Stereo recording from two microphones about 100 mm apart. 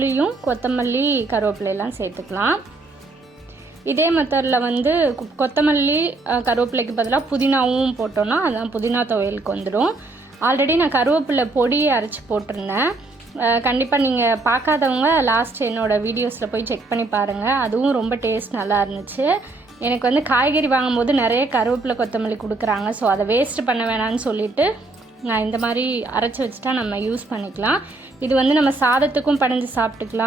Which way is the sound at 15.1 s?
20° right (ahead or behind).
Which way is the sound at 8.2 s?
20° right (ahead or behind).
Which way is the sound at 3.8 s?
25° right (ahead or behind).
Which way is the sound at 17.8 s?
10° right (ahead or behind).